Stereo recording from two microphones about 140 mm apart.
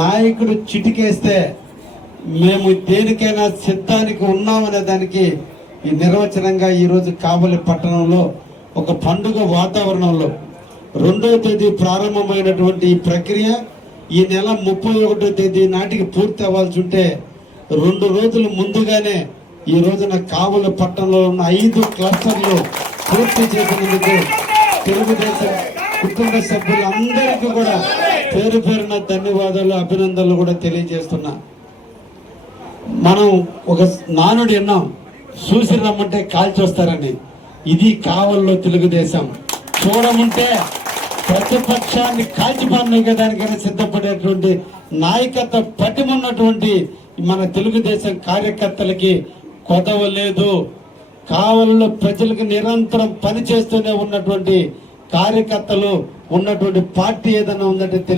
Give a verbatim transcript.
నాయకుడు చిటికేస్తే మేము దేనికైనా సిద్ధానికి ఉన్నామనే దానికి ఈ నిర్వచనంగా ఈరోజు కావలి పట్టణంలో ఒక పండుగ వాతావరణంలో రెండవ తేదీ ప్రారంభమైనటువంటి ఈ ప్రక్రియ ఈ నెల ముప్పై ఒకటో తేదీ నాటికి పూర్తి అవ్వాల్సి ఉంటే రెండు రోజులు ముందుగానే ఈ రోజున కావలి పట్టణంలో ఉన్న ఐదు క్లస్టర్లు పూర్తి చేసినందుకు తెలుగుదేశం కుటుంబ సభ్యులందరికీ కూడా పేరు పేరున ధన్యవాదాలు అభినందనలు కూడా తెలియజేస్తున్నా. మనం ఒక నానుడు విన్నాం, చూసి రమ్మంటే కాల్చొస్తారని. ఇది కావల్లో తెలుగుదేశం. చూడమంటే ప్రతిపక్షాన్ని కాల్చిపారనికడానికైనా సిద్ధపడేటువంటి నాయకత్వ పటిమన్నటువంటి మన తెలుగుదేశం కార్యకర్తలకి కొదవ లేదు. కావలిలో ప్రజలకు నిరంతరం పనిచేస్తూనే ఉన్నటువంటి కార్యకర్తలు ఉన్నటువంటి పార్టీ ఏదైనా ఉందంటే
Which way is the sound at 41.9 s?
45° left (ahead or behind).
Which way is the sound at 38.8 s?
45° left (ahead or behind).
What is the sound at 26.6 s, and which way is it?
A man's voice, 55° left (ahead or behind).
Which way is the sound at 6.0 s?
55° left (ahead or behind).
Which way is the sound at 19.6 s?
55° left (ahead or behind).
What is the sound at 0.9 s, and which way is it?
Speech, 55° left (ahead or behind).